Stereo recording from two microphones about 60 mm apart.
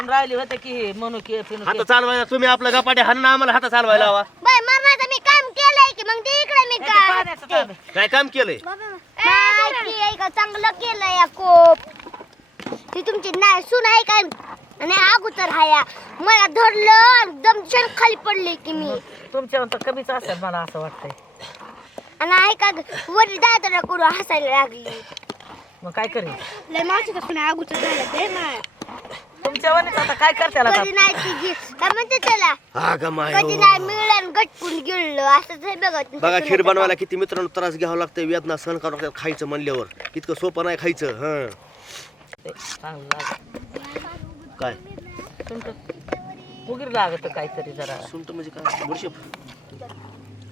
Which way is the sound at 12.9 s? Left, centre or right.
Centre.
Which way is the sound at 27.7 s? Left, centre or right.
Right.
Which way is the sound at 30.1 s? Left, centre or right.
Left.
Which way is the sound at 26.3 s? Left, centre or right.
Centre.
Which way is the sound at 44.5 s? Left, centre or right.
Centre.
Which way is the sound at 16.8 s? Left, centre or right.
Left.